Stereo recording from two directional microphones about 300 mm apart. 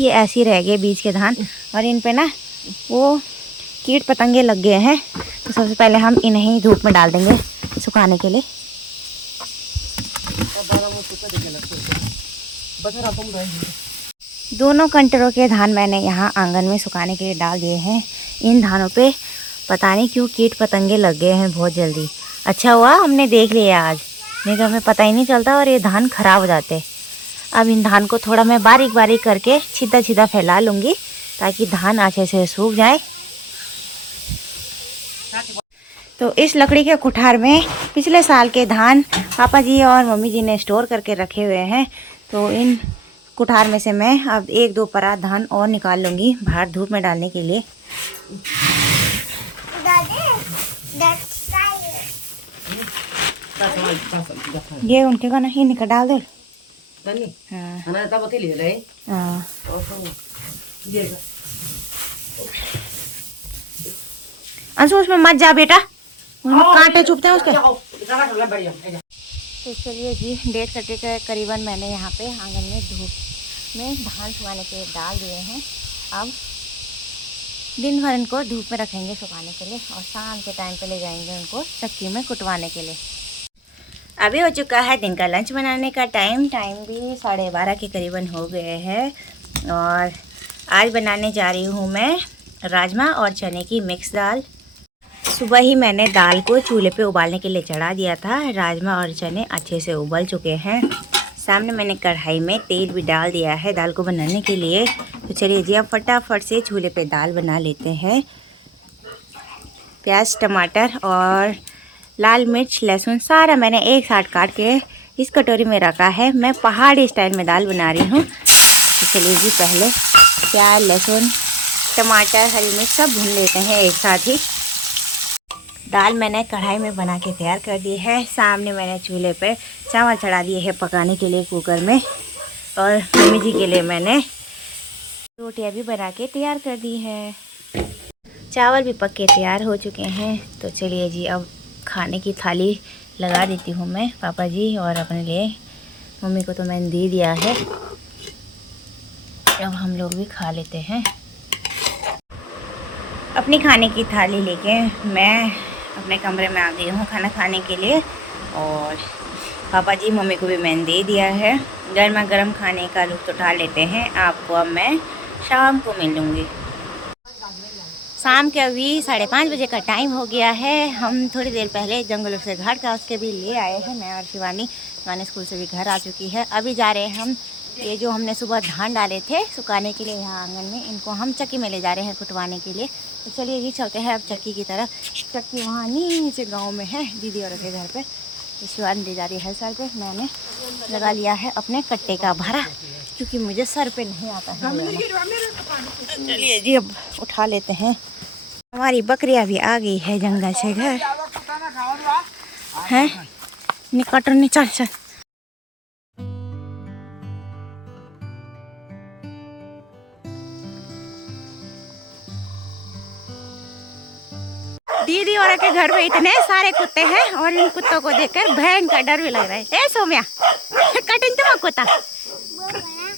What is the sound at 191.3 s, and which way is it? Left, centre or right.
Cricket, left.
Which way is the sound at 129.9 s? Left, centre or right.
Centre.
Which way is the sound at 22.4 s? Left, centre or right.
Centre.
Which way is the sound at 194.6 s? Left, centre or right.
Centre.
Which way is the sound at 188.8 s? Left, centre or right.
Centre.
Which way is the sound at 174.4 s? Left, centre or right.
Centre.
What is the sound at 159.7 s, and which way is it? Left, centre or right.
Speech, centre.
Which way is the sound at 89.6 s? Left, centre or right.
Centre.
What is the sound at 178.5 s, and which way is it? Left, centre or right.
Speech, centre.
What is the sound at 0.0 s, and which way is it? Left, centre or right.
Speech, centre.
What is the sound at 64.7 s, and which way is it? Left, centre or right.
Speech, centre.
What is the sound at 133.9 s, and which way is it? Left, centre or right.
Speech, centre.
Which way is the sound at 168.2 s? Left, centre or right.
Centre.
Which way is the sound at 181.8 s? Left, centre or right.
Centre.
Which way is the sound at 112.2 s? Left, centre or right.
Centre.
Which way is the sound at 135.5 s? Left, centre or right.
Centre.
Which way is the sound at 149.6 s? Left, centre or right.
Centre.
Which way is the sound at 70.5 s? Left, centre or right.
Centre.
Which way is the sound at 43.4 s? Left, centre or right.
Centre.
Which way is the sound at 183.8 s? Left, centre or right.
Centre.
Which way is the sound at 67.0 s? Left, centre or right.
Centre.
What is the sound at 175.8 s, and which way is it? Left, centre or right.
Speech, centre.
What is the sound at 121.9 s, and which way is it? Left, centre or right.
A woman's voice, centre.